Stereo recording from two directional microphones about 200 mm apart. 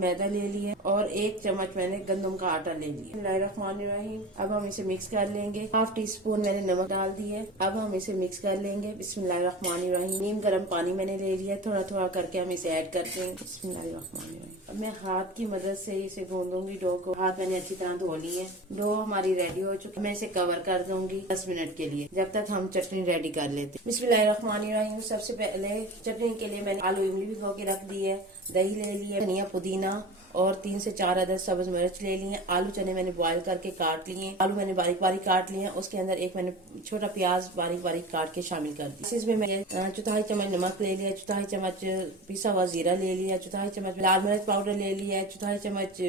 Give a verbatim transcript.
मैदा ले लिया और एक चम्मच मैंने गंदम का आटा ले लिया। बिस्मिल्लाहिर्रहमानिर्रहीम। अब हम इसे मिक्स कर लेंगे। हाफ टी स्पून मैंने नमक डाल दी है। अब हम इसे मिक्स कर लेंगे। बिस्मिल्लाहिर्रहमानिर्रहीम। नीम गर्म पानी मैंने ले लिया, थोड़ा थोड़ा करके हम इसे ऐड कर देंगे। बिस्मिल्लाहिर्रहमानिर्रहीम। अब मैं हाथ की मदद से इसे गूंदूंगी डो को। हाथ मैंने अच्छी तरह धो ली है। डो हमारी रेडी हो चुकी है। मैं इसे कवर कर दूंगी दस मिनट के लिए, जब तक हम चटनी रेडी कर लेते हैं। बिस्मिल्लाहिर्रहमानिर्रहीम। सबसे पहले चटनी के लिए मैंने आलू इमली भिगो के रख दी है, दही ले लिया, धनिया पुदीना और तीन से चार अदद सब्ज मिर्च ले लिए। आलू चने मैंने बॉईल करके काट लिए। आलू मैंने बारीक बारीक काट लिए। उसके अंदर एक मैंने छोटा प्याज बारीक बारीक काट के शामिल कर दिया। इसमें मैंने चौथाई चम्मच नमक ले लिया, चौथाई चम्मच पिसा हुआ जीरा ले लिया, चौथाई चम्मच लाल मिर्च पाउडर ले लिया, चौथाई चम्मच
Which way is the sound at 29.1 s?
45° right (ahead or behind).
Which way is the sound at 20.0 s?
45° right (ahead or behind).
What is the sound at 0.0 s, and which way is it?
Speech, 45° right (ahead or behind).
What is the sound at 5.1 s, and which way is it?
A woman's voice, 45° right (ahead or behind).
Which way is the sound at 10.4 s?
35° right (ahead or behind).